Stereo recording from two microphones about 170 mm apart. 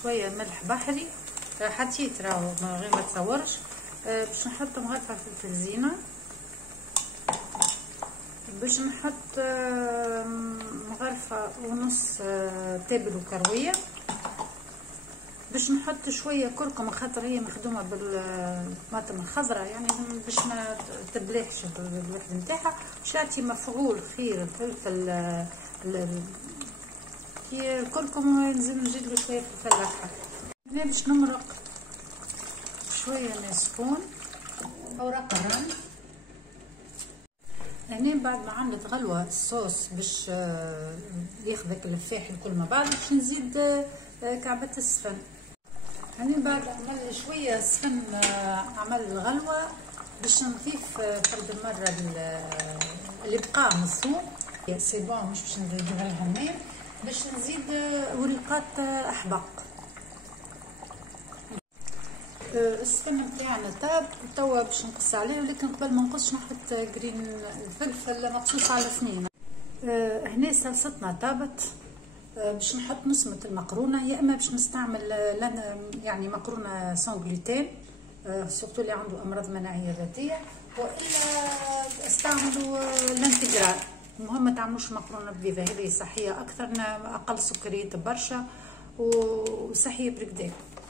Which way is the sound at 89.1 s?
20° right (ahead or behind).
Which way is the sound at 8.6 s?
15° right (ahead or behind).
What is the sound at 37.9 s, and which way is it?
A woman's voice, 20° right (ahead or behind).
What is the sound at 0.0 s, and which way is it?
Speech, 10° right (ahead or behind).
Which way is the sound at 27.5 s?
15° right (ahead or behind).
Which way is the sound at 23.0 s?
15° right (ahead or behind).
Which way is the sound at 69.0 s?
25° right (ahead or behind).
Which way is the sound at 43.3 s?
25° right (ahead or behind).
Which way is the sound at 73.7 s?
15° right (ahead or behind).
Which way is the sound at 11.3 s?
10° right (ahead or behind).